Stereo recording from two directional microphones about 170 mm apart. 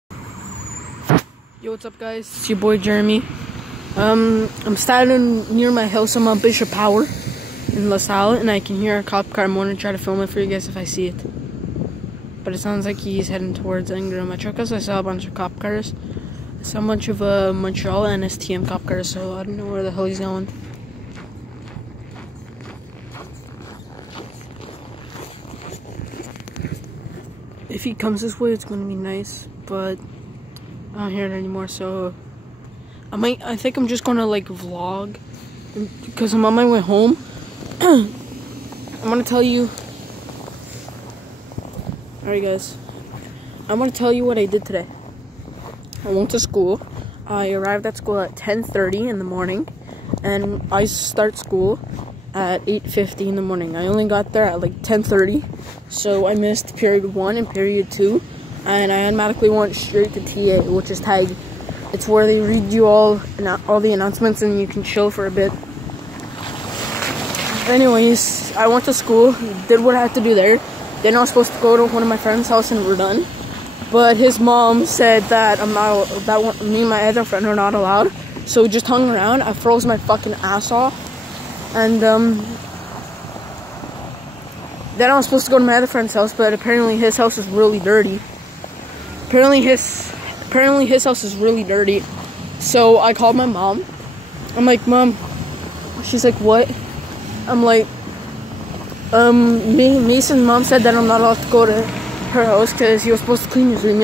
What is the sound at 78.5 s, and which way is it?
Speech, 25° right (ahead or behind).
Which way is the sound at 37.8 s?
30° right (ahead or behind).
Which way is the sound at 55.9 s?
35° right (ahead or behind).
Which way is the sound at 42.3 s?
45° right (ahead or behind).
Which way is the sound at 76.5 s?
25° right (ahead or behind).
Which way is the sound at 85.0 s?
20° right (ahead or behind).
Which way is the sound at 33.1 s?
Centre (ahead or behind).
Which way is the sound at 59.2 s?
30° right (ahead or behind).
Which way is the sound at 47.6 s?
15° right (ahead or behind).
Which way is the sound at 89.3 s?
35° right (ahead or behind).